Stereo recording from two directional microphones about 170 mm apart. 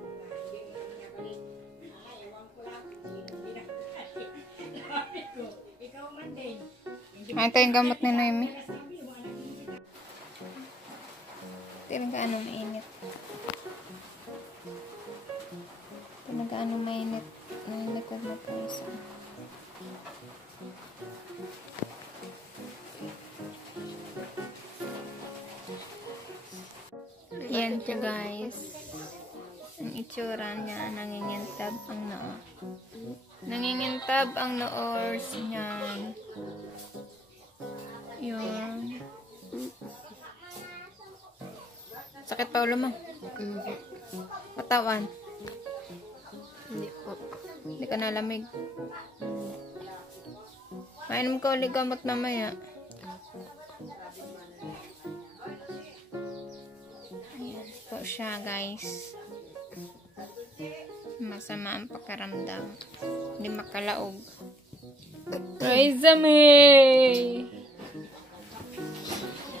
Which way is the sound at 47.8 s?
20° left (ahead or behind).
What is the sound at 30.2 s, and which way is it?
Speech, 5° left (ahead or behind).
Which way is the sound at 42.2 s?
20° left (ahead or behind).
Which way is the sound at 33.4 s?
5° left (ahead or behind).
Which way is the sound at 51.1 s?
20° left (ahead or behind).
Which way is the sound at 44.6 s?
20° left (ahead or behind).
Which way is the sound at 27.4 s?
10° left (ahead or behind).